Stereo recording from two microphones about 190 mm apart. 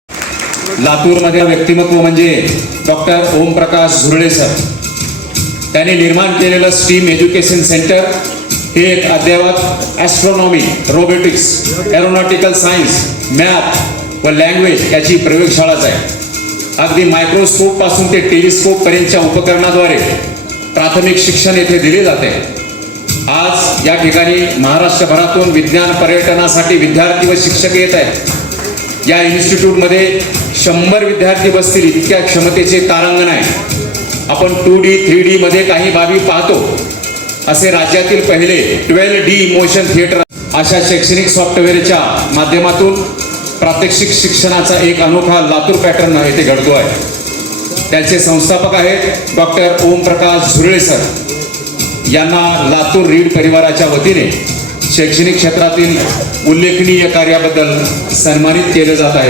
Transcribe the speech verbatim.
लातूरमध्ये व्यक्तिमत्व म्हणजे डॉक्टर ओमप्रकाश झुरळे सर. त्यांनी निर्माण केलेलं स्टीम एज्युकेशन सेंटर हे एक अद्ययावत astronomy, robotics, aeronautical science, math व लँग्वेज याची प्रयोगशाळाच आहे. अगदी मायक्रोस्कोप पासून ते टेलिस्कोप पर्यंतच्या उपकरणाद्वारे प्राथमिक शिक्षण येथे दिले जाते. आज या ठिकाणी महाराष्ट्रभरातून विज्ञान पर्यटनासाठी विद्यार्थी व शिक्षक येत आहेत. या इन्स्टिट्यूटमध्ये शंभर विद्यार्थी बसतील इतक्या क्षमतेचे तारांगण आहे. आपण टू डी थ्री डी मध्ये काही बाबी पाहतो असे राज्यातील पहिले ट्वेल्व डी मोशन थिएटर अशा शैक्षणिक सॉफ्टवेअरच्या माध्यमातून प्रात्यक्षिक शिक्षणाचा एक अनोखा लातूर पॅटर्न येथे घडतो आहे. त्याचे संस्थापक आहेत डॉक्टर ओमप्रकाश झुरळे सर. यांना लातूर रीड परिवाराच्या वतीने शैक्षणिक क्षेत्रातील उल्लेखनीय कार्याबद्दल सन्मानित केले जात आहे.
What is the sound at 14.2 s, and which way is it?
Speech, 60° left (ahead or behind).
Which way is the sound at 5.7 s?
60° left (ahead or behind).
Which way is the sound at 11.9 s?
60° left (ahead or behind).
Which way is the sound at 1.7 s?
60° left (ahead or behind).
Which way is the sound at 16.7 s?
60° left (ahead or behind).